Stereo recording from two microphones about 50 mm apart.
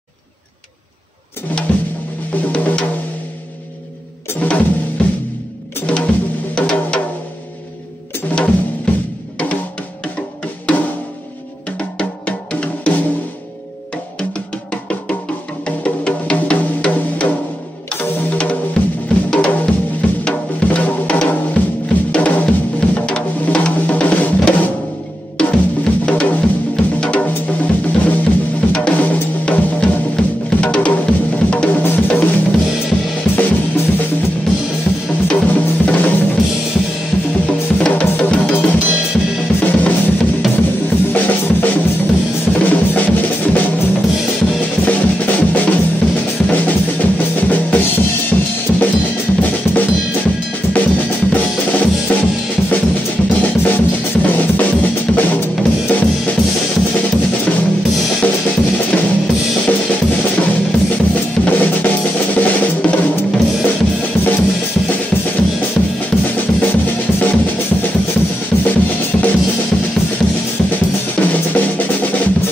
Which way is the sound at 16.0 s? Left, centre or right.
Left.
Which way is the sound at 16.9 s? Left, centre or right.
Left.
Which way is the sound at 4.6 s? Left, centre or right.
Left.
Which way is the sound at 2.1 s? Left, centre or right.
Left.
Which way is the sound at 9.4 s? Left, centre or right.
Left.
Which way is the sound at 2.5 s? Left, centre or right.
Left.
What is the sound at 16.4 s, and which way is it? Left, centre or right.
Drum, left.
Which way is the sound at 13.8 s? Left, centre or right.
Left.